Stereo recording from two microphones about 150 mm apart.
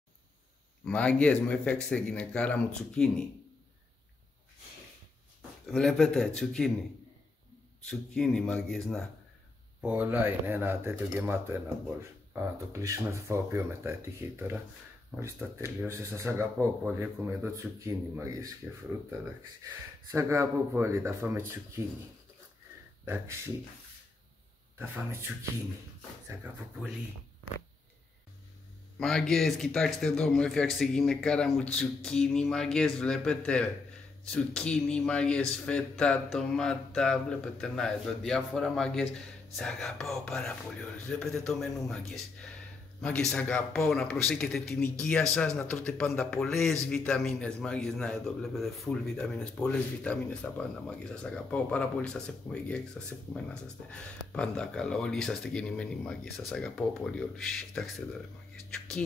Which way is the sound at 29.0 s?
5° left (ahead or behind).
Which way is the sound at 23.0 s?
15° right (ahead or behind).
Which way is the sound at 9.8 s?
10° right (ahead or behind).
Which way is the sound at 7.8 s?
5° left (ahead or behind).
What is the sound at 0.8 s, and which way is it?
Speech, 5° left (ahead or behind).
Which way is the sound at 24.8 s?
15° right (ahead or behind).